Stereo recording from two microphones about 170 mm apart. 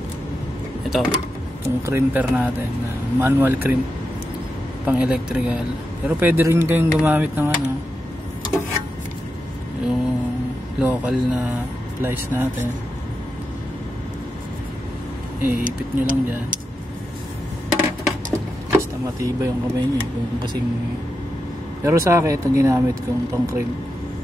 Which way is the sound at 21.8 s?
15° right (ahead or behind).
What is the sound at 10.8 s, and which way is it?
Speech, 5° right (ahead or behind).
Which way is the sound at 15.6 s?
55° right (ahead or behind).